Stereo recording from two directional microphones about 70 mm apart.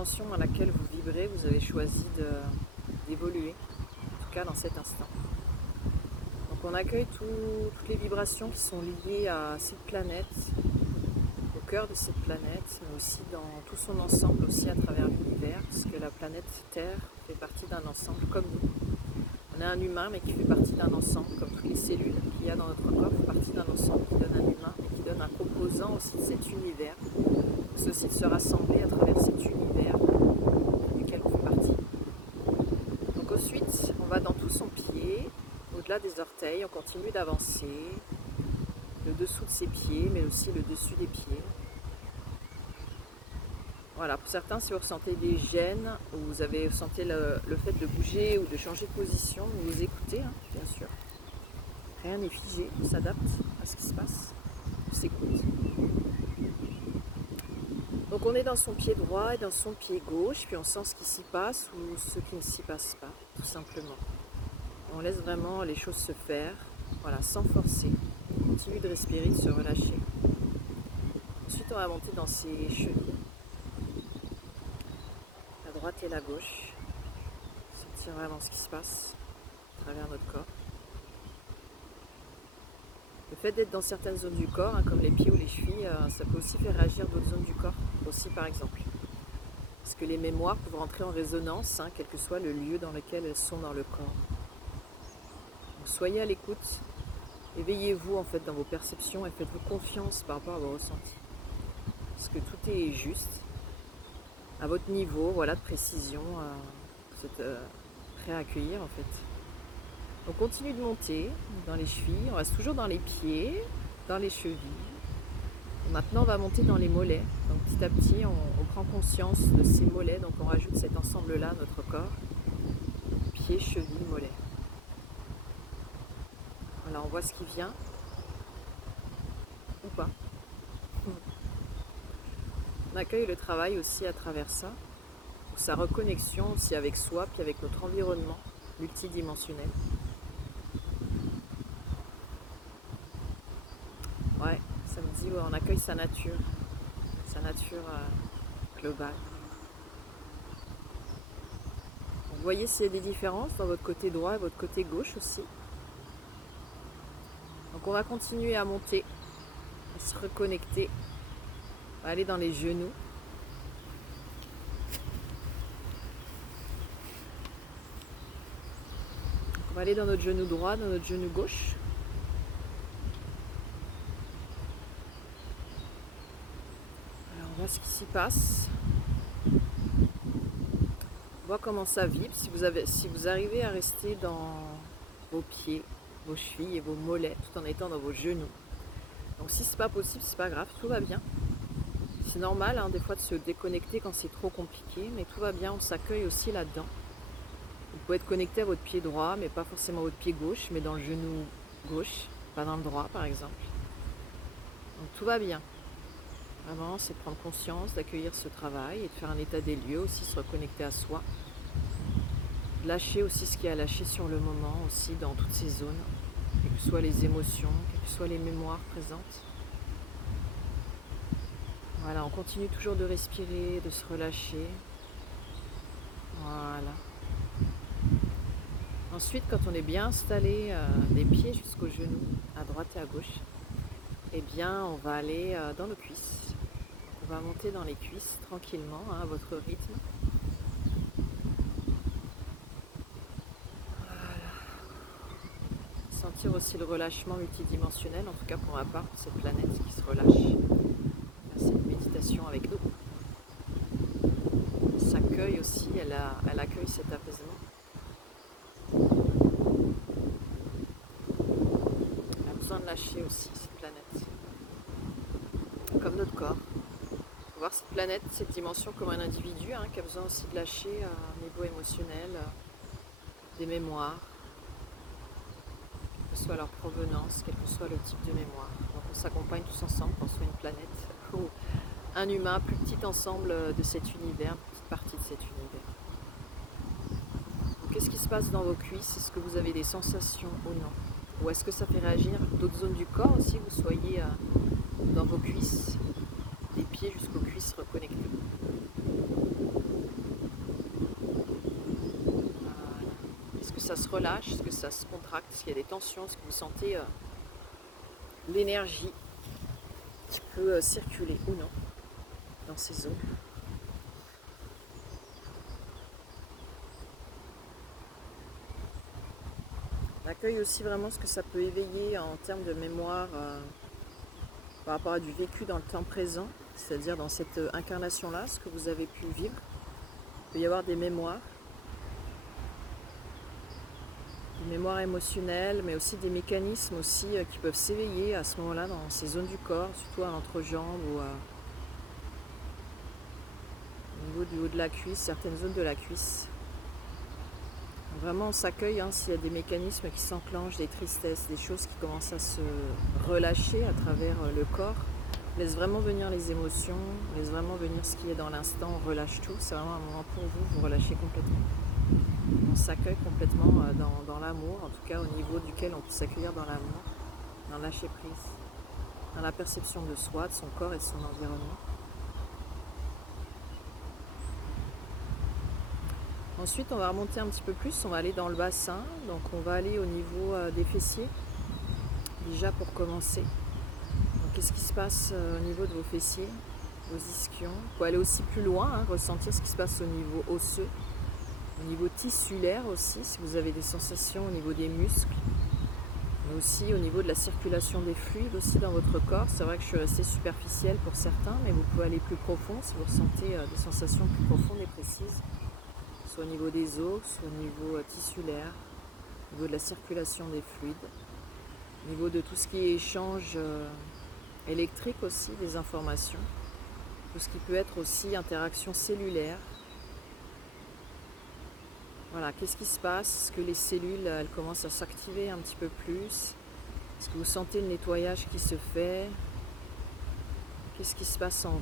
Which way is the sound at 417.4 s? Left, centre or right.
Left.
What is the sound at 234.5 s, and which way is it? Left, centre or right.
Speech, left.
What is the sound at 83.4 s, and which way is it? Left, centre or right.
Speech, left.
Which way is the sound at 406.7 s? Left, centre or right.
Left.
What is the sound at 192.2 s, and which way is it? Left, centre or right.
Speech, left.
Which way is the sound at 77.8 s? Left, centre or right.
Left.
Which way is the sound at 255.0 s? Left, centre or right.
Centre.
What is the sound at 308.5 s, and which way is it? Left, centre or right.
Speech, left.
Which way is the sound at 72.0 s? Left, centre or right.
Left.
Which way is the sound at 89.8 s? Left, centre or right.
Left.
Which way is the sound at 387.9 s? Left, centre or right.
Left.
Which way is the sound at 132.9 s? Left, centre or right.
Left.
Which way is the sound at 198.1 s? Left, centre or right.
Left.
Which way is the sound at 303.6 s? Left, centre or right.
Centre.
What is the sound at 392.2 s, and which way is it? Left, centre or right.
Speech, left.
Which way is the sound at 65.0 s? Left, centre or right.
Left.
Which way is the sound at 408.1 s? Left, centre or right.
Left.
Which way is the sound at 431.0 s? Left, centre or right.
Left.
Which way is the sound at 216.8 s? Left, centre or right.
Centre.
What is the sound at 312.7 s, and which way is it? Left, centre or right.
Speech, left.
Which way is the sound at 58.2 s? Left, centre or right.
Left.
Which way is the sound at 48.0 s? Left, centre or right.
Centre.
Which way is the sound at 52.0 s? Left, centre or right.
Left.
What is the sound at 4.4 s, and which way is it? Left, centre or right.
Speech, left.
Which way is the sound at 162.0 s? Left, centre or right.
Left.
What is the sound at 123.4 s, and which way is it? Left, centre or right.
Speech, left.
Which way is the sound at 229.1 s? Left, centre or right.
Left.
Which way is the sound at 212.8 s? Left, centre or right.
Left.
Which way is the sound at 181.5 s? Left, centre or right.
Left.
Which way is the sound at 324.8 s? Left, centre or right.
Left.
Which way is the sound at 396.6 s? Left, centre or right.
Left.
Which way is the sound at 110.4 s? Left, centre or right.
Left.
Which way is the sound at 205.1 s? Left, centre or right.
Left.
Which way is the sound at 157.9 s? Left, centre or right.
Left.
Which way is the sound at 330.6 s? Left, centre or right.
Left.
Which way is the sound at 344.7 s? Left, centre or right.
Left.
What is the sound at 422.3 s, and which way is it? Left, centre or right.
Speech, left.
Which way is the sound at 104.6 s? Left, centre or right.
Left.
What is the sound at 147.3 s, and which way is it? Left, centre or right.
Speech, left.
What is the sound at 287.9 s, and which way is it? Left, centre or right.
Speech, centre.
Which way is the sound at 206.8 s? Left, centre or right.
Left.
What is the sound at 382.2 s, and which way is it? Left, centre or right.
Speech, left.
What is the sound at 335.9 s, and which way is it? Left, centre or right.
Speech, left.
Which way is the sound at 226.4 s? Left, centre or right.
Left.